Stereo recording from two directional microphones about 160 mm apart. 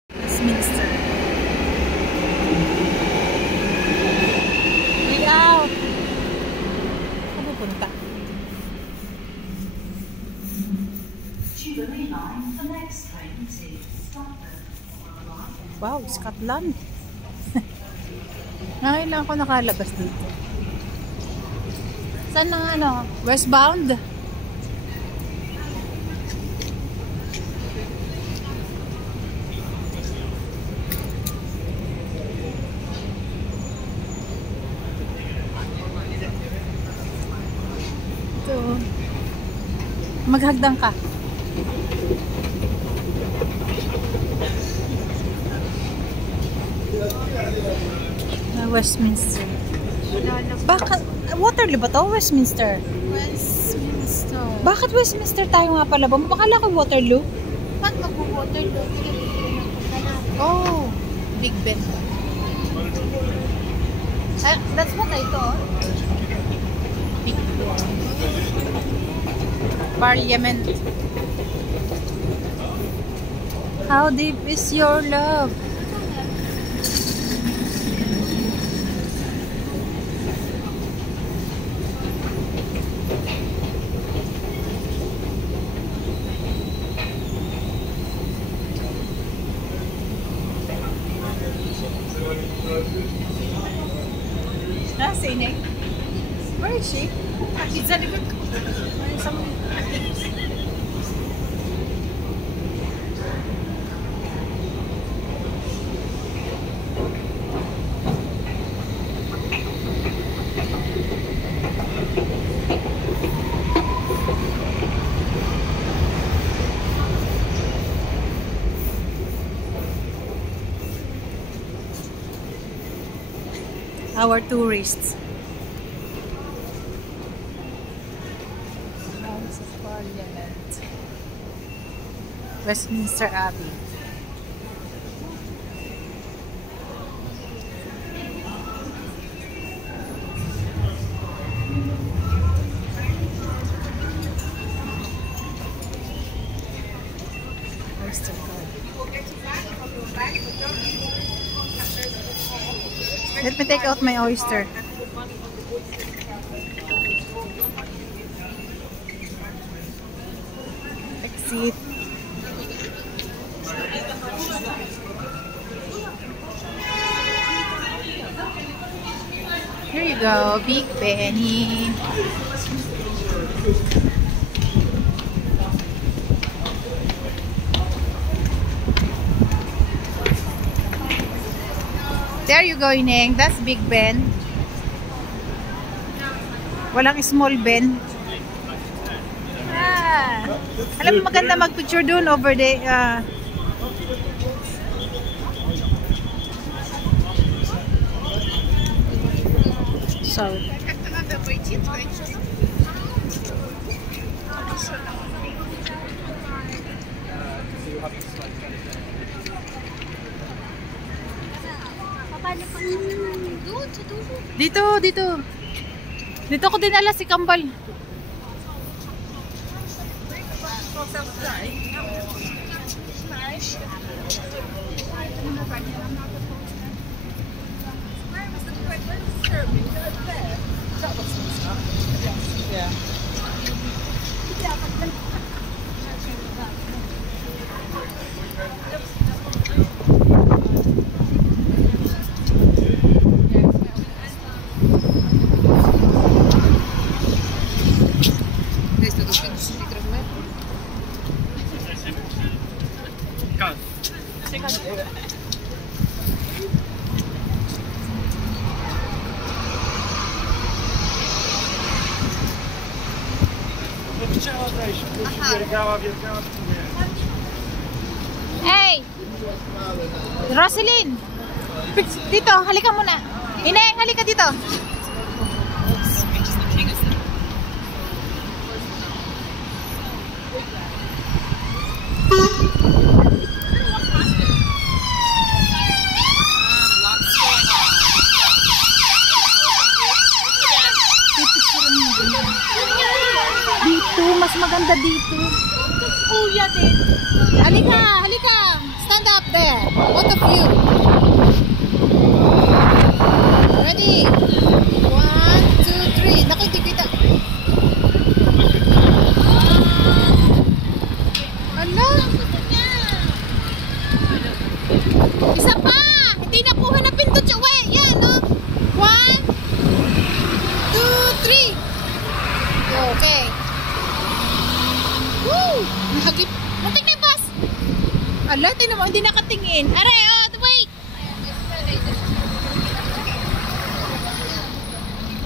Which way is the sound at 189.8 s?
10° right (ahead or behind).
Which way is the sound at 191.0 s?
Centre (ahead or behind).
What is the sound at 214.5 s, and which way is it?
Speech, 10° right (ahead or behind).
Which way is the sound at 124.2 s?
30° right (ahead or behind).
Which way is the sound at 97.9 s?
25° right (ahead or behind).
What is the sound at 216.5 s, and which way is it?
Speech, 5° right (ahead or behind).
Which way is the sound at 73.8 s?
10° right (ahead or behind).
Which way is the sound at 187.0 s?
10° left (ahead or behind).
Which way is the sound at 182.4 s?
Centre (ahead or behind).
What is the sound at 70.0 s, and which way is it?
Speech, 15° right (ahead or behind).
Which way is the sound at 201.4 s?
5° left (ahead or behind).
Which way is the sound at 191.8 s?
5° left (ahead or behind).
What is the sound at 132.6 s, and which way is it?
A woman's voice, 15° right (ahead or behind).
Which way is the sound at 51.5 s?
15° right (ahead or behind).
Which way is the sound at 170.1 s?
10° right (ahead or behind).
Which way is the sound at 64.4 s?
25° right (ahead or behind).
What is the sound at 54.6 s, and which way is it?
Speech, 35° right (ahead or behind).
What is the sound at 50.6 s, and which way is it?
Speech, 35° right (ahead or behind).